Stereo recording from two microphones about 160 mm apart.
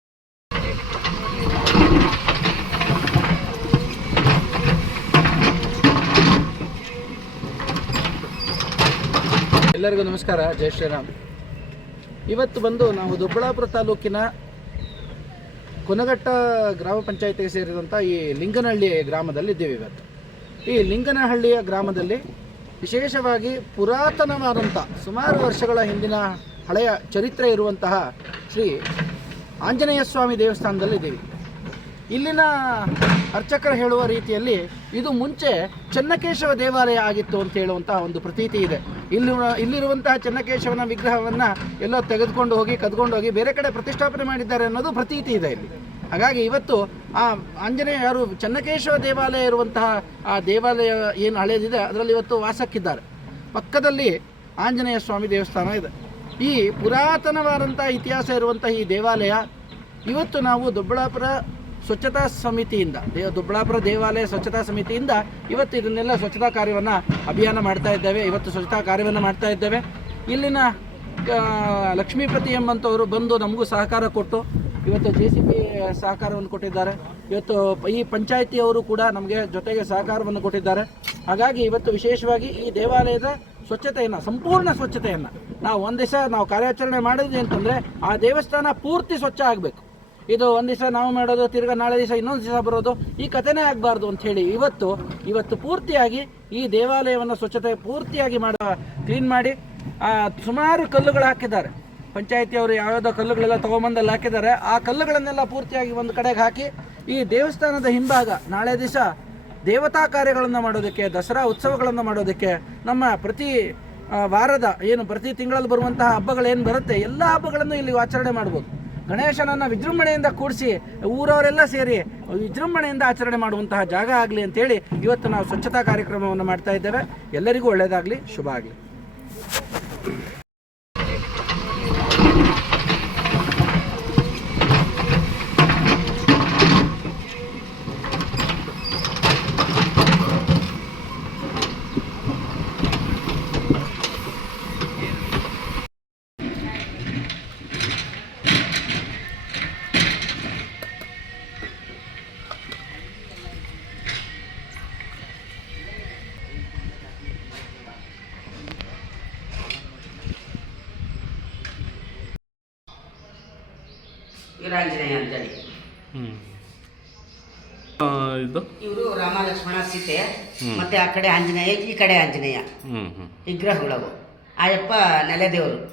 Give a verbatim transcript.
ಎಲ್ಲರಿಗೂ ನಮಸ್ಕಾರ, ಜೈ ಶ್ರೀರಾಮ್. ಇವತ್ತು ಬಂದು ನಾವು ದೊಡ್ಡಬಳ್ಳಾಪುರ ತಾಲೂಕಿನ ಕೊನಘಟ್ಟ ಗ್ರಾಮ ಪಂಚಾಯಿತಿಗೆ ಸೇರಿದಂಥ ಈ ಲಿಂಗನಹಳ್ಳಿ ಗ್ರಾಮದಲ್ಲಿದ್ದೇವೆ. ಇವತ್ತು ಈ ಲಿಂಗನಹಳ್ಳಿಯ ಗ್ರಾಮದಲ್ಲಿ ವಿಶೇಷವಾಗಿ ಪುರಾತನವಾದಂಥ ಸುಮಾರು ವರ್ಷಗಳ ಹಿಂದಿನ ಹಳೆಯ ಚರಿತ್ರೆ ಇರುವಂತಹ ಶ್ರೀ ಆಂಜನೇಯ ಸ್ವಾಮಿ ದೇವಸ್ಥಾನದಲ್ಲಿದ್ದೀವಿ. ಇಲ್ಲಿನ ಅರ್ಚಕರು ಹೇಳುವ ರೀತಿಯಲ್ಲಿ ಇದು ಮುಂಚೆ ಚೆನ್ನಕೇಶವ ದೇವಾಲಯ ಆಗಿತ್ತು ಅಂತ ಹೇಳುವಂತಹ ಒಂದು ಪ್ರತೀತಿ ಇದೆ. ಇಲ್ಲಿ ಇಲ್ಲಿರುವಂತಹ ಚೆನ್ನಕೇಶವನ ವಿಗ್ರಹವನ್ನು ಎಲ್ಲೋ ತೆಗೆದುಕೊಂಡು ಹೋಗಿ ಕದ್ಕೊಂಡು ಹೋಗಿ ಬೇರೆ ಕಡೆ ಪ್ರತಿಷ್ಠಾಪನೆ ಮಾಡಿದ್ದಾರೆ ಅನ್ನೋದು ಪ್ರತೀತಿ ಇದೆ ಇಲ್ಲಿ. ಹಾಗಾಗಿ ಇವತ್ತು ಆ ಆಂಜನೇಯ ಯಾರು ಚೆನ್ನಕೇಶವ ದೇವಾಲಯ ಇರುವಂತಹ ಆ ದೇವಾಲಯ ಏನು ಹಳೆಯದಿದೆ ಅದರಲ್ಲಿ ಇವತ್ತು ವಾಸಕ್ಕಿದ್ದಾರೆ. ಪಕ್ಕದಲ್ಲಿ ಆಂಜನೇಯ ಸ್ವಾಮಿ ದೇವಸ್ಥಾನ ಇದೆ. ಈ ಪುರಾತನವಾದಂಥ ಇತಿಹಾಸ ಇರುವಂಥ ಈ ದೇವಾಲಯ ಇವತ್ತು ನಾವು ದೊಡ್ಡಬಳ್ಳಾಪುರ ಸ್ವಚ್ಛತಾ ಸಮಿತಿಯಿಂದ ದೇವ ದೊಡ್ಡಬಳ್ಳಾಪುರ ದೇವಾಲಯ ಸ್ವಚ್ಛತಾ ಸಮಿತಿಯಿಂದ ಇವತ್ತು ಇದನ್ನೆಲ್ಲ ಸ್ವಚ್ಛತಾ ಕಾರ್ಯವನ್ನು ಅಭಿಯಾನ ಮಾಡ್ತಾ ಇದ್ದೇವೆ. ಇವತ್ತು ಸ್ವಚ್ಛತಾ ಕಾರ್ಯವನ್ನು ಮಾಡ್ತಾ ಇದ್ದೇವೆ. ಇಲ್ಲಿನ ಲಕ್ಷ್ಮೀಪತಿ ಎಂಬಂಥವರು ಬಂದು ನಮಗೂ ಸಹಕಾರ ಕೊಟ್ಟು ಇವತ್ತು ಜೆ ಸಿ ಬಿ ಸಹಕಾರವನ್ನು ಕೊಟ್ಟಿದ್ದಾರೆ. ಇವತ್ತು ಈ ಪಂಚಾಯಿತಿಯವರು ಕೂಡ ನಮಗೆ ಜೊತೆಗೆ ಸಹಕಾರವನ್ನು ಕೊಟ್ಟಿದ್ದಾರೆ. ಹಾಗಾಗಿ ಇವತ್ತು ವಿಶೇಷವಾಗಿ ಈ ದೇವಾಲಯದ ಸ್ವಚ್ಛತೆಯನ್ನು, ಸಂಪೂರ್ಣ ಸ್ವಚ್ಛತೆಯನ್ನು ನಾವು ಒಂದು ದಿವಸ ನಾವು ಕಾರ್ಯಾಚರಣೆ ಮಾಡಿದ್ವಿ ಅಂತಂದರೆ ಆ ದೇವಸ್ಥಾನ ಪೂರ್ತಿ ಸ್ವಚ್ಛ ಆಗಬೇಕು. ಇದು ಒಂದು ದಿವಸ ನಾವು ಮಾಡೋದು, ತಿರ್ಗಾ ನಾಳೆ ದಿವಸ ಇನ್ನೊಂದು ದಿವಸ ಬರೋದು, ಈ ಕಥೆನೇ ಆಗಬಾರ್ದು ಅಂಥೇಳಿ ಇವತ್ತು ಇವತ್ತು ಪೂರ್ತಿಯಾಗಿ ಈ ದೇವಾಲಯವನ್ನು ಸ್ವಚ್ಛತೆ ಪೂರ್ತಿಯಾಗಿ ಮಾಡ ಕ್ಲೀನ್ ಮಾಡಿ ಸುಮಾರು ಕಲ್ಲುಗಳು ಹಾಕಿದ್ದಾರೆ. ಪಂಚಾಯಿತಿಯವರು ಯಾವ್ಯಾವುದೋ ಕಲ್ಲುಗಳೆಲ್ಲ ತೊಗೊಂಬಂದಲ್ಲಿ ಹಾಕಿದ್ದಾರೆ. ಆ ಕಲ್ಲುಗಳನ್ನೆಲ್ಲ ಪೂರ್ತಿಯಾಗಿ ಒಂದು ಕಡೆಗೆ ಹಾಕಿ ಈ ದೇವಸ್ಥಾನದ ಹಿಂಭಾಗ ನಾಳೆ ದಿವಸ ದೇವತಾ ಕಾರ್ಯಗಳನ್ನು ಮಾಡೋದಕ್ಕೆ, ದಸರಾ ಉತ್ಸವಗಳನ್ನು ಮಾಡೋದಕ್ಕೆ, ನಮ್ಮ ಪ್ರತಿ ವಾರದ ಏನು ಪ್ರತಿ ತಿಂಗಳಲ್ಲಿ ಬರುವಂತಹ ಹಬ್ಬಗಳೇನು ಬರುತ್ತೆ ಎಲ್ಲ ಹಬ್ಬಗಳನ್ನು ಇಲ್ಲಿ ಆಚರಣೆ ಮಾಡ್ಬೋದು. ಗಣೇಶನನ್ನು ವಿಜೃಂಭಣೆಯಿಂದ ಕೂಡಿಸಿ ಊರವರೆಲ್ಲ ಸೇರಿ ವಿಜೃಂಭಣೆಯಿಂದ ಆಚರಣೆ ಮಾಡುವಂತಹ ಜಾಗ ಆಗಲಿ ಅಂತೇಳಿ ಇವತ್ತು ನಾವು ಸ್ವಚ್ಛತಾ ಕಾರ್ಯಕ್ರಮವನ್ನು ಮಾಡ್ತಾ ಇದ್ದೇವೆ. ಎಲ್ಲರಿಗೂ ಒಳ್ಳೆಯದಾಗಲಿ, ಶುಭ ಆಗಲಿ. ವೀರಾಂಜನೇಯ ಅಂತೇಳಿ ಇವರು ರಾಮ ಲಕ್ಷ್ಮಣ ಸೀತೆ, ಮತ್ತೆ ಆ ಕಡೆ ಆಂಜನೇಯ, ಈ ಕಡೆ ಆಂಜನೇಯ ವಿಗ್ರಹಗಳವು. ಆಯಪ್ಪ ನೆಲೆದೇವರು.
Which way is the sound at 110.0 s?
20° left (ahead or behind).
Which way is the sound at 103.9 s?
10° left (ahead or behind).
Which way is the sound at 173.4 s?
60° left (ahead or behind).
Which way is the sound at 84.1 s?
15° left (ahead or behind).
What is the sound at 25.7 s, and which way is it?
Speech, 20° left (ahead or behind).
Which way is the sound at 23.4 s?
20° left (ahead or behind).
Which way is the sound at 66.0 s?
20° left (ahead or behind).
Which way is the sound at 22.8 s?
65° right (ahead or behind).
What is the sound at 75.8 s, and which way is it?
Speech, 20° left (ahead or behind).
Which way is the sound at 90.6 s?
40° left (ahead or behind).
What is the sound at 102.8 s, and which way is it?
Speech, 10° right (ahead or behind).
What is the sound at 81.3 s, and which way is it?
Speech, 45° left (ahead or behind).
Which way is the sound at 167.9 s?
5° left (ahead or behind).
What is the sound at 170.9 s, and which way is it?
A woman's voice, 50° left (ahead or behind).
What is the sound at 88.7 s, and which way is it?
Speech, 40° left (ahead or behind).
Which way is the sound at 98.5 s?
Centre (ahead or behind).